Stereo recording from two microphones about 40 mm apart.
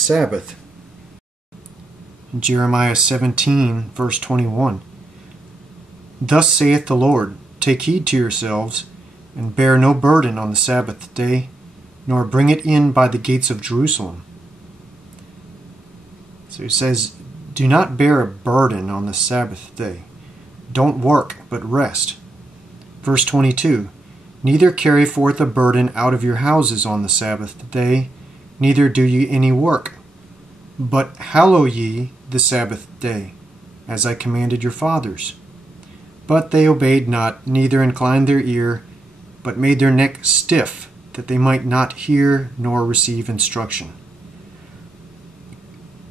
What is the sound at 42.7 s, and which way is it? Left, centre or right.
Speech, right.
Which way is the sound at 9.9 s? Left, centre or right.
Right.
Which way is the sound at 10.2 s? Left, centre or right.
Centre.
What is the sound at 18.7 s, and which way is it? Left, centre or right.
Speech, centre.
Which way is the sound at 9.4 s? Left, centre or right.
Centre.